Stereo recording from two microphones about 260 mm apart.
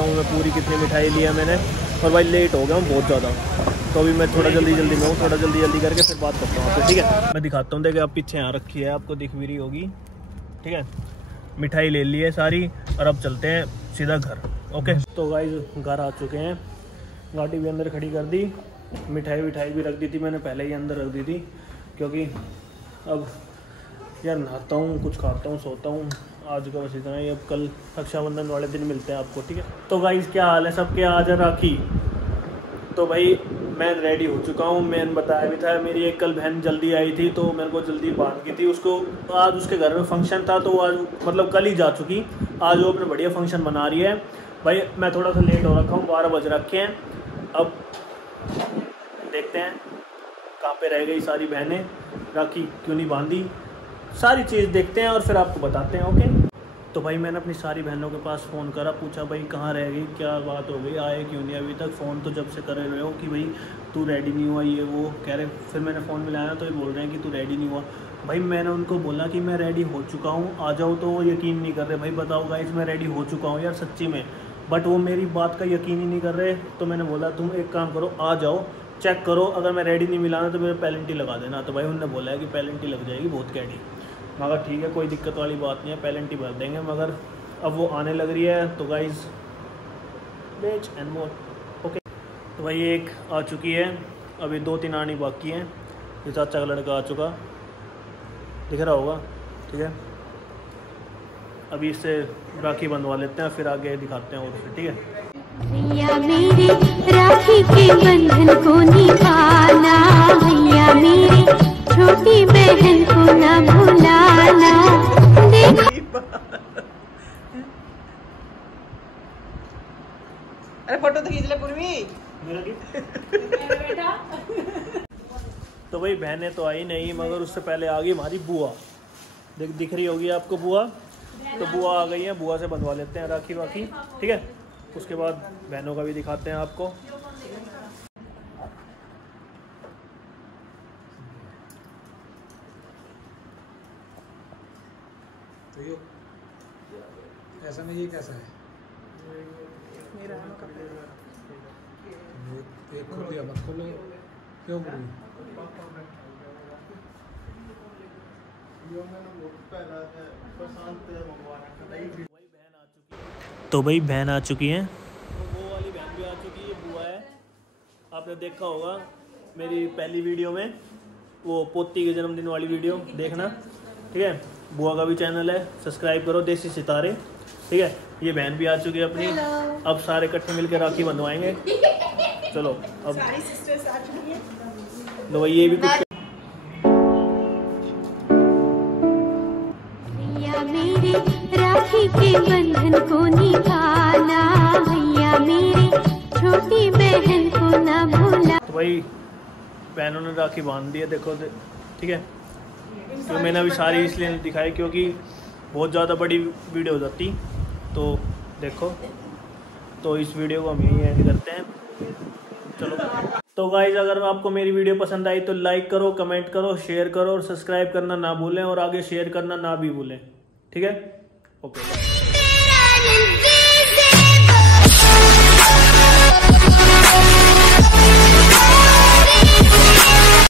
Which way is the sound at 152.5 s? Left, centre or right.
Centre.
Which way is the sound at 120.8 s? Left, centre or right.
Centre.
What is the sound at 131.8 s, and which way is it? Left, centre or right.
A man's voice, centre.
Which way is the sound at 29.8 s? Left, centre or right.
Centre.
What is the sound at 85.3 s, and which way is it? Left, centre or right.
Speech, centre.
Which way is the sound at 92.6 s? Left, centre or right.
Centre.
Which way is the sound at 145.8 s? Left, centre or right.
Centre.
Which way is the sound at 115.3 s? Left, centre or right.
Centre.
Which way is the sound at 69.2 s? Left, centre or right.
Centre.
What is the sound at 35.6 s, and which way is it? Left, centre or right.
A man's voice, centre.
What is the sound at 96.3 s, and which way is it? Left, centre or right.
A man's voice, centre.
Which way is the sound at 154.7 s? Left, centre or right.
Centre.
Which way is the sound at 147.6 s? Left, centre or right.
Centre.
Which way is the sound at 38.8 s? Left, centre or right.
Centre.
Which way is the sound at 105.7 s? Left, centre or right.
Centre.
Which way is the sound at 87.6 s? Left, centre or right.
Centre.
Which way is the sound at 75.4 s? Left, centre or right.
Centre.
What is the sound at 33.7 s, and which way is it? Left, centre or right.
A man's voice, centre.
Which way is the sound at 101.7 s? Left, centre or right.
Centre.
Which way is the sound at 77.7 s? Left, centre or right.
Centre.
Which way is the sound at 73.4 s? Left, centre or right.
Centre.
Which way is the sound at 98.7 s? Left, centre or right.
Centre.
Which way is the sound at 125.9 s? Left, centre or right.
Centre.